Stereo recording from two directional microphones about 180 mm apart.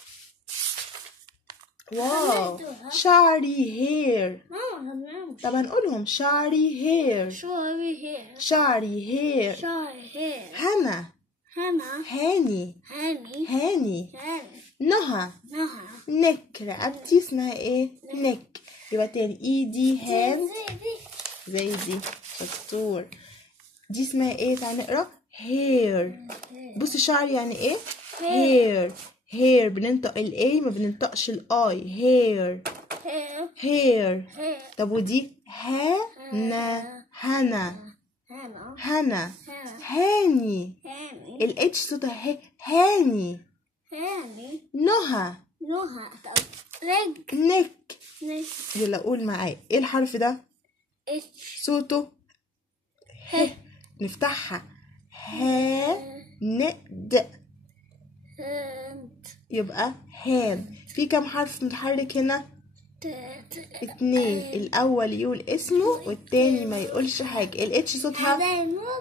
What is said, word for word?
واو شعري هير. طبعا نقولهم شعري هير شعري هير شعري هير شعري هير. هنا هنا هاني هاني هاني نهى نهى نك. رقبتي اسمها ايه؟ نك. يبقى تاني ايدي هاند زي دي. شطور. دي اسمها ايه؟ تعالى نقرا هير. بص الشعر يعني ايه؟ هير هير. بننطق الاي ما بننطقش الاي. هير هير. طب ودي هنا هنا هنا هاني. الاتش صوتها ه. هاني نهى نهى. نك نك. يلا قول معايا ايه الحرف ده؟ اتش صوته ه. نفتحها ها ن د. يبقى هان. في كم حرف متحرك هنا؟ اتنين. الاول يقول اسمه والتاني ما يقولش حاجه. الاتش صوتها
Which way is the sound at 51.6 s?
20° left (ahead or behind).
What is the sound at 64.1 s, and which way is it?
A woman's voice, 20° left (ahead or behind).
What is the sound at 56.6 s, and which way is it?
A woman's voice, 15° left (ahead or behind).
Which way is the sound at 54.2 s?
15° left (ahead or behind).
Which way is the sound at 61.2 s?
15° left (ahead or behind).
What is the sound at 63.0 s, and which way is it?
Speech, 50° right (ahead or behind).